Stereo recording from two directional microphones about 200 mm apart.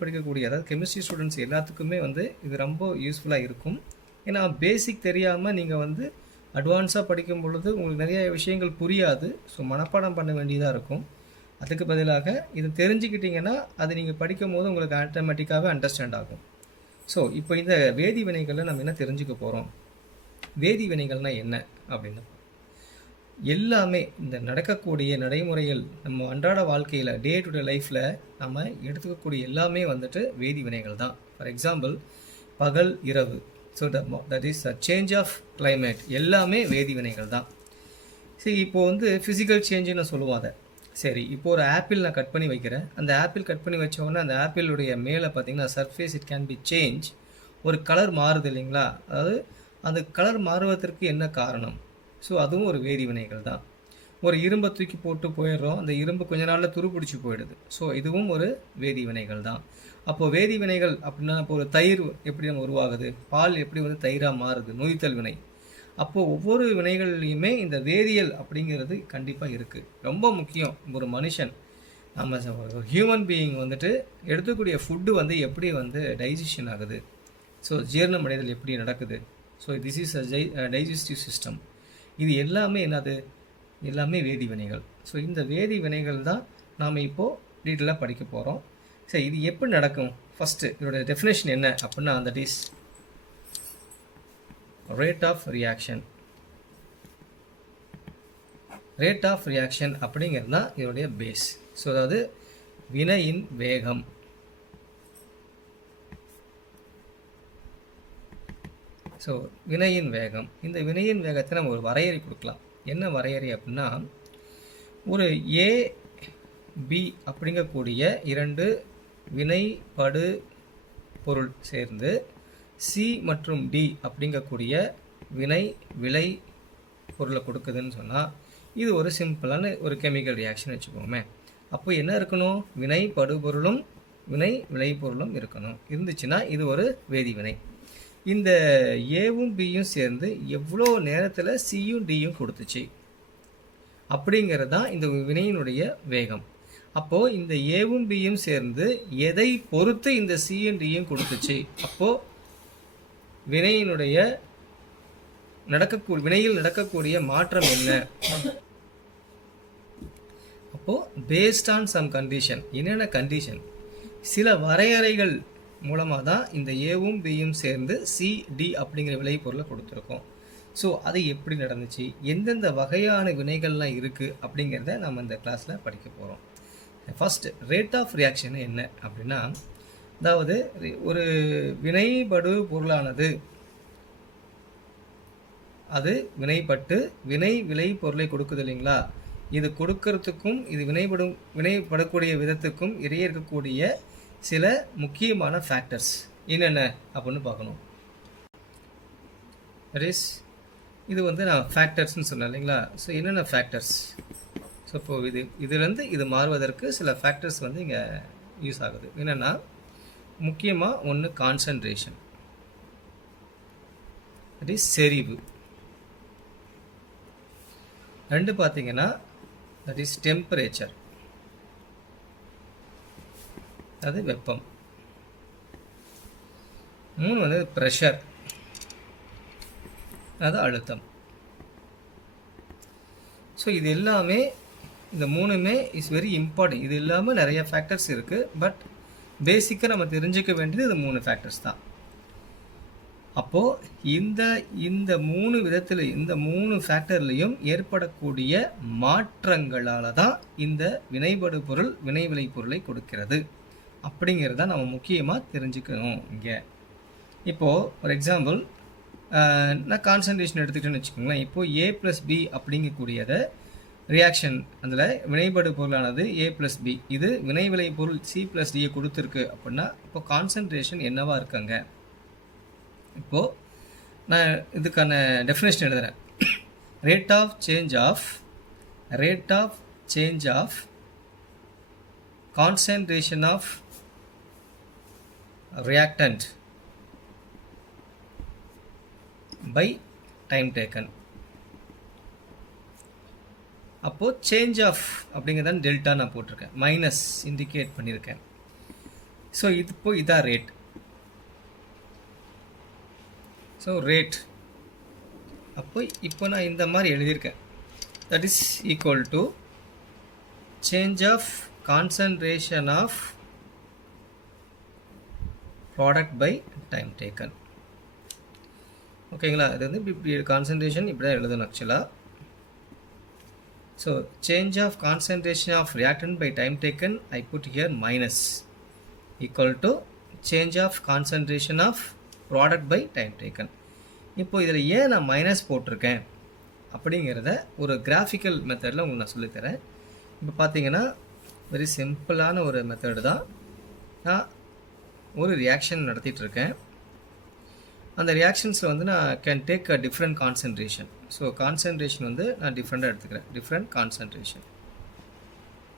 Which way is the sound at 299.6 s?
55° right (ahead or behind).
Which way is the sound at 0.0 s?
60° right (ahead or behind).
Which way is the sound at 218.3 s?
55° right (ahead or behind).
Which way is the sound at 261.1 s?
55° right (ahead or behind).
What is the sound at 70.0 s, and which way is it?
A man's voice, 60° right (ahead or behind).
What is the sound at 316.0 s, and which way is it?
Speech, 60° right (ahead or behind).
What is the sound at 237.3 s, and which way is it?
Speech, 60° right (ahead or behind).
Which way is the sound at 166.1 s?
55° right (ahead or behind).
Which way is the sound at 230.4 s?
55° right (ahead or behind).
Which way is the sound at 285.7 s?
55° right (ahead or behind).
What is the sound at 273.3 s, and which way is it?
Speech, 50° right (ahead or behind).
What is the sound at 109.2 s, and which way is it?
Speech, 55° right (ahead or behind).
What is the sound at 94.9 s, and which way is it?
Speech, 60° right (ahead or behind).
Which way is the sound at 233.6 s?
60° right (ahead or behind).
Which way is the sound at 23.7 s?
55° right (ahead or behind).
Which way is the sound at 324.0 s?
60° right (ahead or behind).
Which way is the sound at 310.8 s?
60° right (ahead or behind).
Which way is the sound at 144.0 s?
55° right (ahead or behind).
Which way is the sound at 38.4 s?
60° right (ahead or behind).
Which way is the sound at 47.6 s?
60° right (ahead or behind).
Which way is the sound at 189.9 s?
55° right (ahead or behind).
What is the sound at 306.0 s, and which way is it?
Speech, 60° right (ahead or behind).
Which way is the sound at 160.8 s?
55° right (ahead or behind).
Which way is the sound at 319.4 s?
60° right (ahead or behind).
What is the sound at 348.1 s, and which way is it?
Speech, 60° right (ahead or behind).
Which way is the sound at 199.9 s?
55° right (ahead or behind).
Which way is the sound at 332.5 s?
60° right (ahead or behind).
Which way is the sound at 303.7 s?
60° right (ahead or behind).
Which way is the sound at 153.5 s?
55° right (ahead or behind).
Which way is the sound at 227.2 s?
55° right (ahead or behind).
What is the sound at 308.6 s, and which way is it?
Speech, 60° right (ahead or behind).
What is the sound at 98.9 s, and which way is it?
Speech, 60° right (ahead or behind).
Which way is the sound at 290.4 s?
55° right (ahead or behind).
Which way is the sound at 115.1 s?
55° right (ahead or behind).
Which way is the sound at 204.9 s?
55° right (ahead or behind).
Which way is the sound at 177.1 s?
55° right (ahead or behind).